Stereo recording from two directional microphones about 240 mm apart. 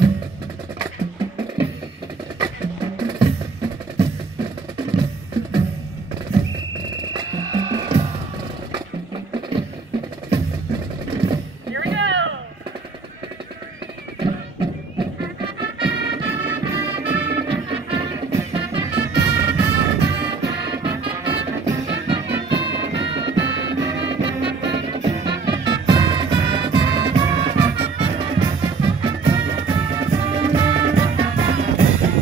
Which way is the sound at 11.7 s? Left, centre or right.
Right.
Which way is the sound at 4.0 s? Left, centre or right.
Centre.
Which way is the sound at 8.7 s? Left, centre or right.
Centre.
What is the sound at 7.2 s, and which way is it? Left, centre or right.
Music, centre.